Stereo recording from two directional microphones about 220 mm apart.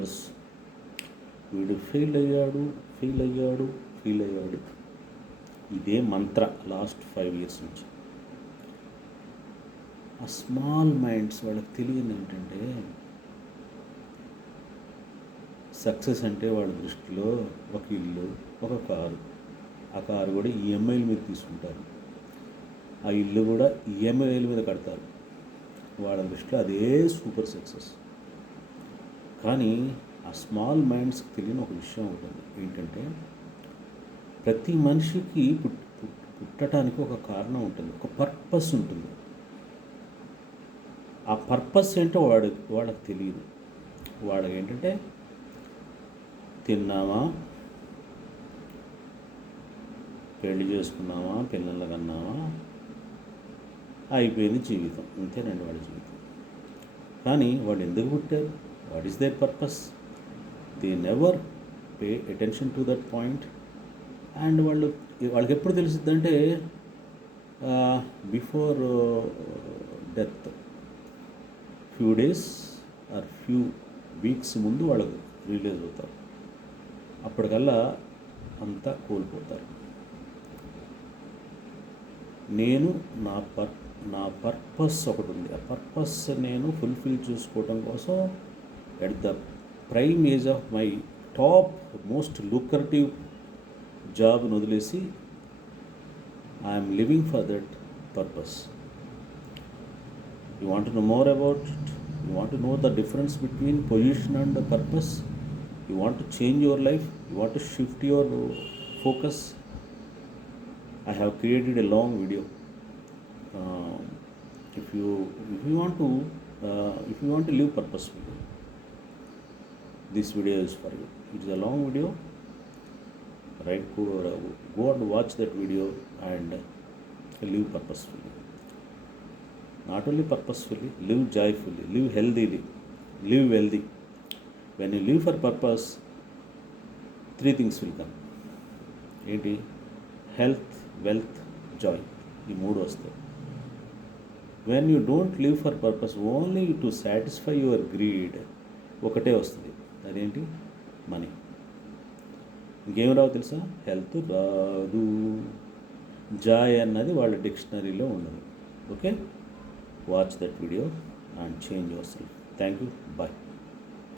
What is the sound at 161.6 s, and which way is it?
Speech, 15° left (ahead or behind).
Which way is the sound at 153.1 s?
15° left (ahead or behind).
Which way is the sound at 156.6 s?
10° left (ahead or behind).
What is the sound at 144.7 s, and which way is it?
Speech, 15° left (ahead or behind).